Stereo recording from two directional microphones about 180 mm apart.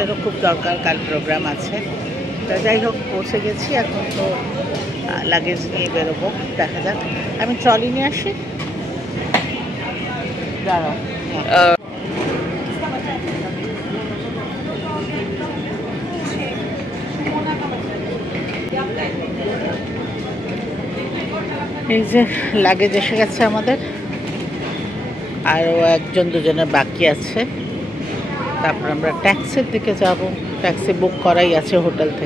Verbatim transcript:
খুব দরকার, কাল প্রোগ্রাম আছে। তা যাই হোক পৌঁছে গেছি, এখন তো লাগেজ নিয়ে বেরোবো, দেখা যাক। আমি ট্রলি নিয়ে আসি, দাঁড়াও। এই যে লাগেজ এসে গেছে আমাদের, আরও একজন দুজনের বাকি আছে। তারপর আমরা ট্যাক্সির দিকে যাব, ট্যাক্সি বুক করাই আছে হোটেল থেকে।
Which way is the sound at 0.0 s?
15° right (ahead or behind).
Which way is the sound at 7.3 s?
15° right (ahead or behind).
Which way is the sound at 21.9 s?
10° left (ahead or behind).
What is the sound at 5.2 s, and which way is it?
Speech, 20° right (ahead or behind).